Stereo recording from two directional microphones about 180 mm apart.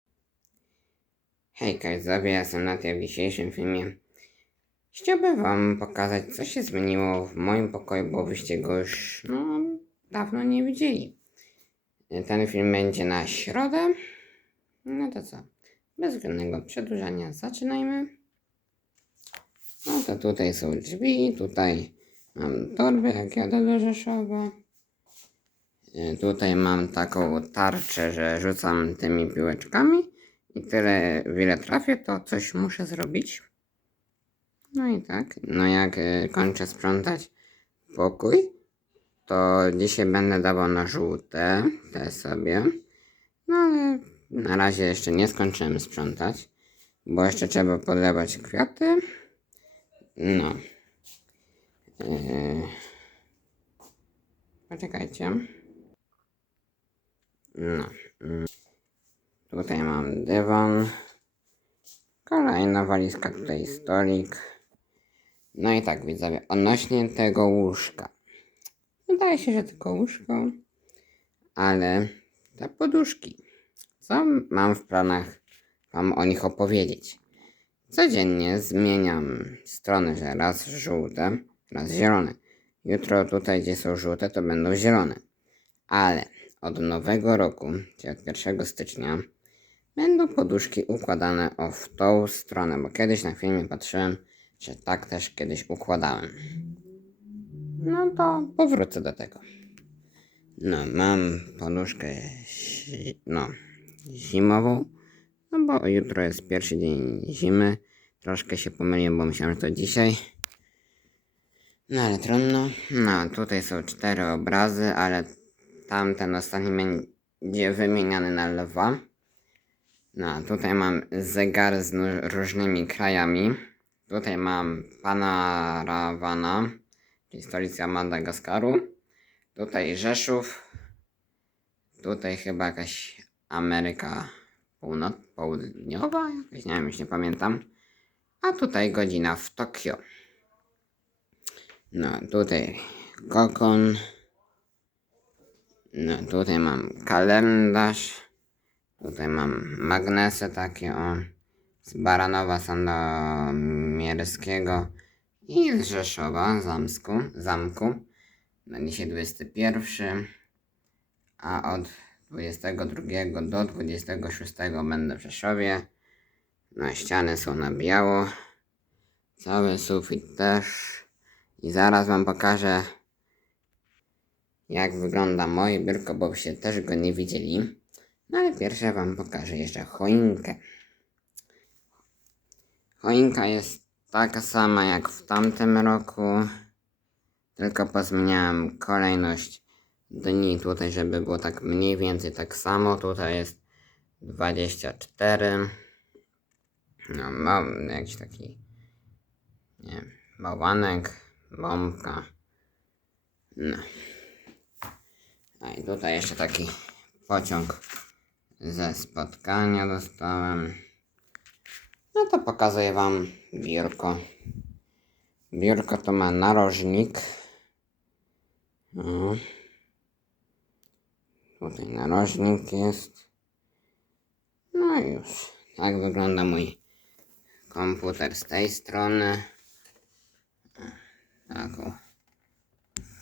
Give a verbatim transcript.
Hejka widzowie, ja jestem Natia. W dzisiejszym filmie chciałbym wam pokazać, co się zmieniło w moim pokoju, bo byście go już no, dawno nie widzieli. Ten film będzie na środę. No to co, bez zbędnego przedłużania zaczynajmy. No to tutaj są drzwi, tutaj mam torbę jak jadę do Rzeszowa. Tutaj mam taką tarczę, że rzucam tymi piłeczkami. I tyle, w ile trafię, to coś muszę zrobić. No i tak, no jak y, kończę sprzątać pokój, to dzisiaj będę dawał na żółte, te sobie. No ale na razie jeszcze nie skończyłem sprzątać, bo jeszcze trzeba podlewać kwiaty. No. Yy. Poczekajcie. No. Yy. Tutaj mam dywan, kolejna walizka, tutaj stolik. No i tak widzowie, odnośnie tego łóżka. Wydaje się, że tylko łóżko, ale te poduszki, co mam w planach wam o nich opowiedzieć. Codziennie zmieniam strony, że raz żółte, raz zielone. Jutro tutaj, gdzie są żółte, to będą zielone. Ale od nowego roku, czyli od pierwszego stycznia, będą poduszki układane o w tą stronę, bo kiedyś na filmie patrzyłem, że tak też kiedyś układałem. No to powrócę do tego. No, mam poduszkę no, zimową, no bo jutro jest pierwszy dzień zimy. Troszkę się pomyliłem, bo myślałem, że to dzisiaj. No ale trudno. No, tutaj są cztery obrazy, ale tamten ostatni będzie wymieniany na lwa. No, tutaj mam zegar z różnymi krajami. Tutaj mam pana Rawana, czyli stolica Madagaskaru. Tutaj Rzeszów. Tutaj chyba jakaś Ameryka Północ, Południowa, jakoś nie wiem, już nie pamiętam. A tutaj godzina w Tokio. No, tutaj kokon. No, tutaj mam kalendarz. Tutaj mam magnesy takie o, z Baranowa Sandomierskiego i z Rzeszowa Zamsku, Zamku. Na dzisiaj dwudziesty pierwszy, a od dwudziestego drugiego do dwudziestego szóstego będę w Rzeszowie. No, ściany są na biało, cały sufit też. I zaraz wam pokażę, jak wygląda moje biurko, bo byście też go nie widzieli. No ale pierwsze wam pokażę jeszcze choinkę. Choinka jest taka sama jak w tamtym roku, tylko pozmieniałem kolejność dni tutaj, żeby było tak mniej więcej tak samo. Tutaj jest dwadzieścia cztery. No, mam jakiś taki, nie wiem, bałwanek, bombka. No. A i tutaj jeszcze taki pociąg ze spotkania dostałem. No to pokazuję wam biurko. Biurko to ma narożnik. O. Tutaj narożnik jest. No i już. Tak wygląda mój komputer z tej strony. Taką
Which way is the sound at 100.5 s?
40° left (ahead or behind).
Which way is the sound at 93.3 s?
20° left (ahead or behind).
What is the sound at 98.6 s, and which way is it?
Speech, 30° left (ahead or behind).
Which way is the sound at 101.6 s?
20° left (ahead or behind).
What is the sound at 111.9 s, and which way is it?
Speech, 25° left (ahead or behind).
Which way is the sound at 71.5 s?
15° left (ahead or behind).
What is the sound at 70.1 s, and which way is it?
Speech, 25° left (ahead or behind).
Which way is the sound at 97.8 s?
15° left (ahead or behind).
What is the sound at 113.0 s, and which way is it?
Speech, 10° left (ahead or behind).